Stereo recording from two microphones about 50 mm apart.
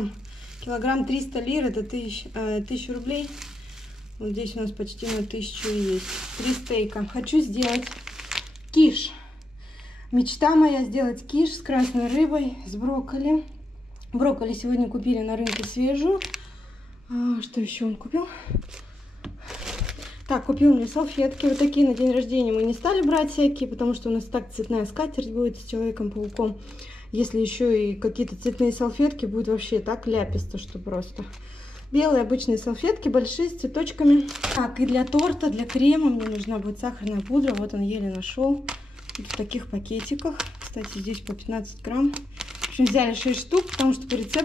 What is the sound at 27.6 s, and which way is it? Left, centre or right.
Speech, centre.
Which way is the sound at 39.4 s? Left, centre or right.
Right.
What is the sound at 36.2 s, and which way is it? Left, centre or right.
Speech, centre.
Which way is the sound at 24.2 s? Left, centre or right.
Right.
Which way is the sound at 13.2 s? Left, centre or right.
Centre.